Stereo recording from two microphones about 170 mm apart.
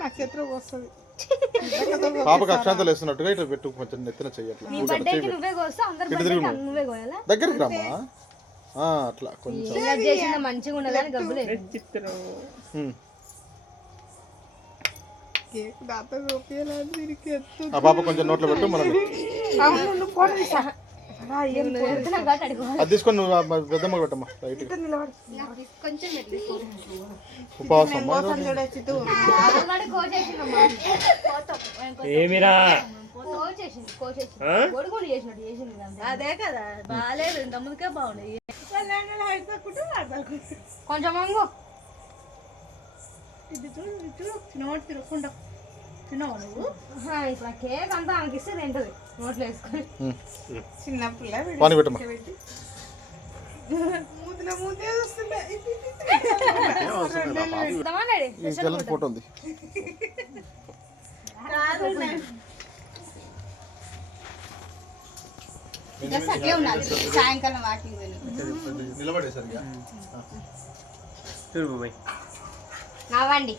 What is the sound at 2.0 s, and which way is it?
Speech, centre (ahead or behind).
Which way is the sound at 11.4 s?
40° right (ahead or behind).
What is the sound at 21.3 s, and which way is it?
Speech, 5° left (ahead or behind).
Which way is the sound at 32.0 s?
45° right (ahead or behind).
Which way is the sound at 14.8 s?
45° right (ahead or behind).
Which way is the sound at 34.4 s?
45° right (ahead or behind).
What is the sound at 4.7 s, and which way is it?
Speech, centre (ahead or behind).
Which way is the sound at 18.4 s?
Centre (ahead or behind).